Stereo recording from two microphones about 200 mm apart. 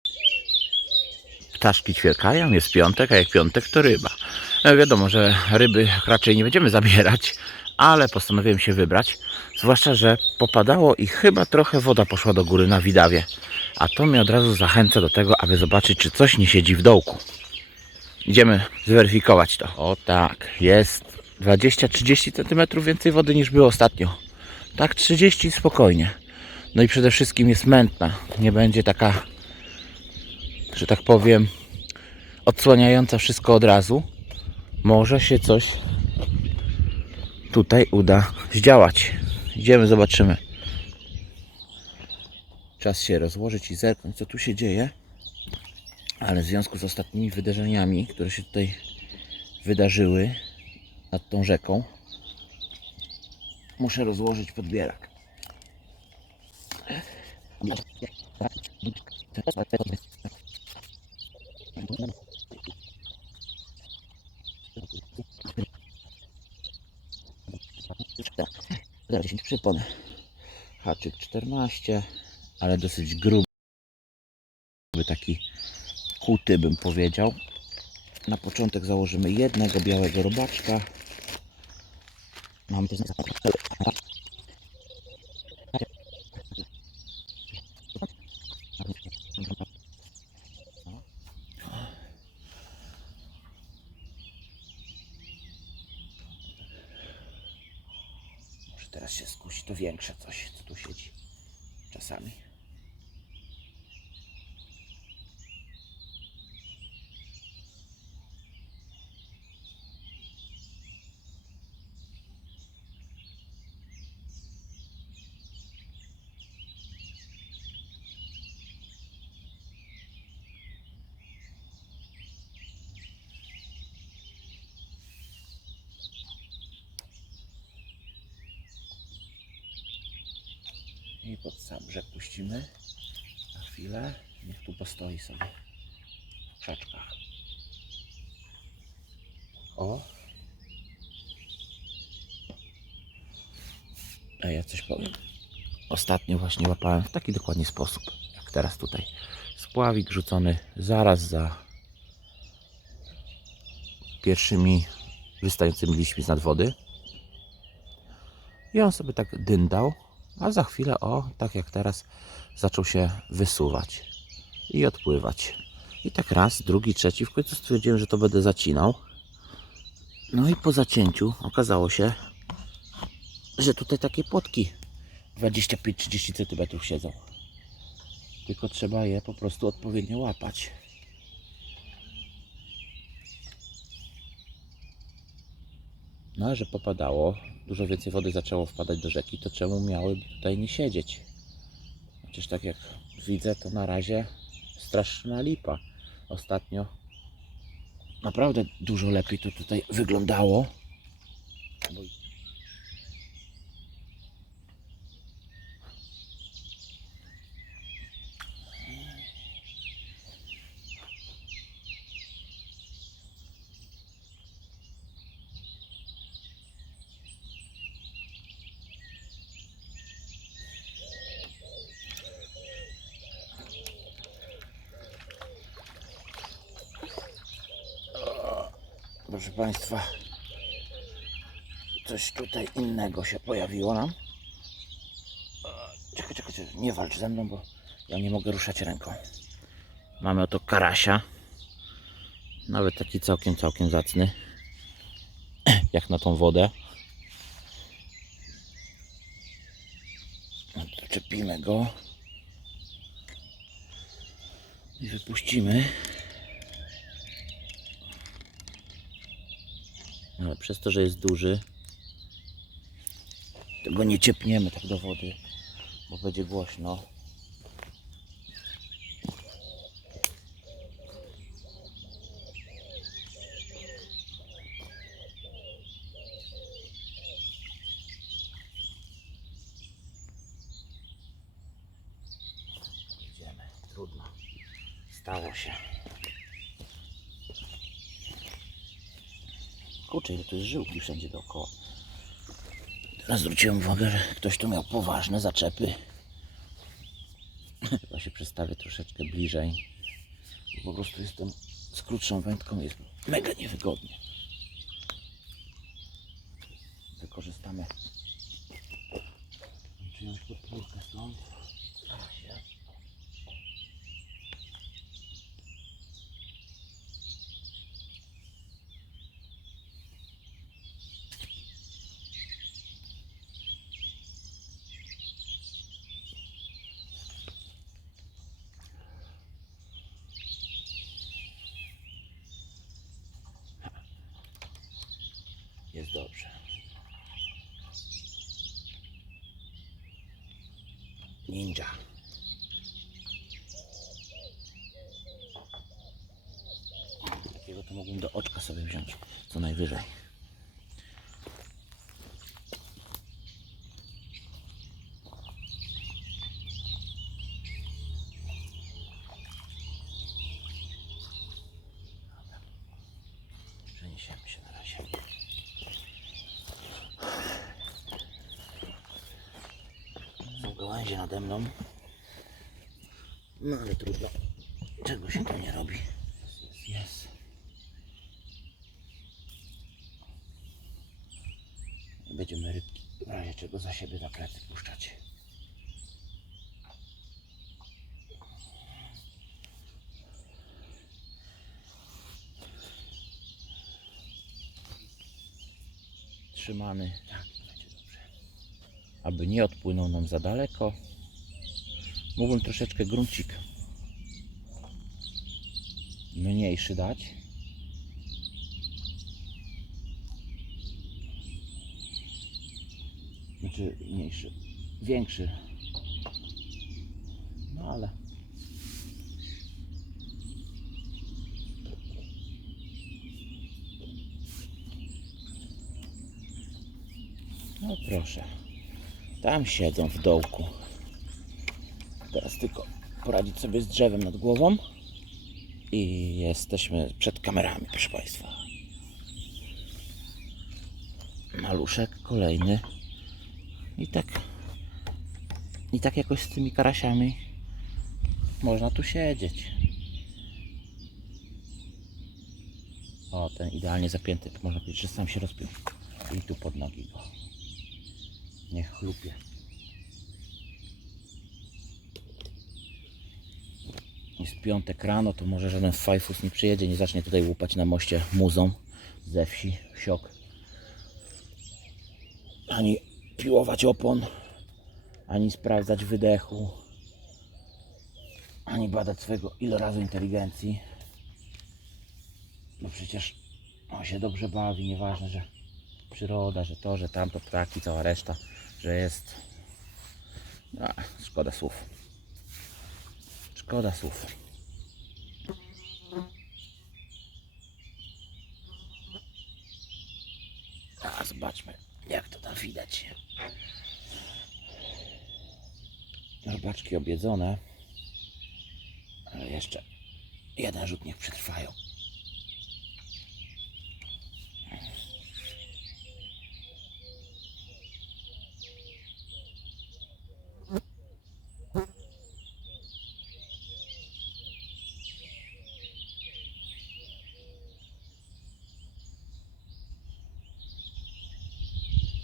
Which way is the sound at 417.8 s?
45° right (ahead or behind).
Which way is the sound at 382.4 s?
45° right (ahead or behind).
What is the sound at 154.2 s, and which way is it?
Speech, 15° right (ahead or behind).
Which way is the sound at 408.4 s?
20° right (ahead or behind).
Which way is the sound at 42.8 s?
50° left (ahead or behind).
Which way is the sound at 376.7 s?
50° right (ahead or behind).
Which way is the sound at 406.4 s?
45° right (ahead or behind).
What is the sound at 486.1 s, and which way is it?
Speech, 45° right (ahead or behind).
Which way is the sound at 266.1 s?
20° right (ahead or behind).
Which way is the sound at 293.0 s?
25° right (ahead or behind).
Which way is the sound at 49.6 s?
50° left (ahead or behind).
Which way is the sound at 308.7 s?
40° right (ahead or behind).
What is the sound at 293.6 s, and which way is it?
Speech, 50° right (ahead or behind).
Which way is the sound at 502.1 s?
50° right (ahead or behind).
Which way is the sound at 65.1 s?
40° left (ahead or behind).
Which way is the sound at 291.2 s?
20° right (ahead or behind).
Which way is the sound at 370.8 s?
30° right (ahead or behind).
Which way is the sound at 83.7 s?
45° left (ahead or behind).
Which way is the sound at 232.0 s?
15° right (ahead or behind).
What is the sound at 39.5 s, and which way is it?
Speech, centre (ahead or behind).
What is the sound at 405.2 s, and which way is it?
Chirp, 20° right (ahead or behind).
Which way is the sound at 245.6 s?
35° right (ahead or behind).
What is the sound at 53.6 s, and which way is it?
Speech, 50° left (ahead or behind).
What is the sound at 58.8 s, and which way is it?
Speech, 45° left (ahead or behind).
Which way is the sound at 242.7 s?
20° right (ahead or behind).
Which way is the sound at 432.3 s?
40° right (ahead or behind).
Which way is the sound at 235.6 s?
10° right (ahead or behind).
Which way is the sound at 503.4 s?
50° right (ahead or behind).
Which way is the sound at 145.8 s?
35° right (ahead or behind).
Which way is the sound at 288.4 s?
40° right (ahead or behind).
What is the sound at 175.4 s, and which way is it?
Speech, 50° right (ahead or behind).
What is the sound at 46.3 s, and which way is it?
Speech, 50° left (ahead or behind).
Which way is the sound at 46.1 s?
55° left (ahead or behind).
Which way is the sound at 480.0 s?
50° right (ahead or behind).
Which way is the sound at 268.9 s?
50° right (ahead or behind).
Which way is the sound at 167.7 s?
15° right (ahead or behind).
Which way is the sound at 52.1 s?
20° right (ahead or behind).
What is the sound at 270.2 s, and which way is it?
Bird, 15° right (ahead or behind).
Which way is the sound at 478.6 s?
35° right (ahead or behind).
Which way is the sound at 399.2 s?
45° right (ahead or behind).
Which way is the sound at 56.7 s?
45° left (ahead or behind).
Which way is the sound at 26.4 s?
Centre (ahead or behind).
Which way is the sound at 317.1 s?
15° right (ahead or behind).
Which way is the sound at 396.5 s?
45° right (ahead or behind).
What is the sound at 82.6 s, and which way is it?
Speech, 45° left (ahead or behind).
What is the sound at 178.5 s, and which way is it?
Speech, 30° right (ahead or behind).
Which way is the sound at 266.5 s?
30° right (ahead or behind).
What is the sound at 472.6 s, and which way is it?
Speech, 40° right (ahead or behind).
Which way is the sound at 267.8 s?
35° right (ahead or behind).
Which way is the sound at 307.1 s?
30° right (ahead or behind).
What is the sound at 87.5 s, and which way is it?
Bird, 50° left (ahead or behind).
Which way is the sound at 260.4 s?
30° right (ahead or behind).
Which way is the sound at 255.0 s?
35° right (ahead or behind).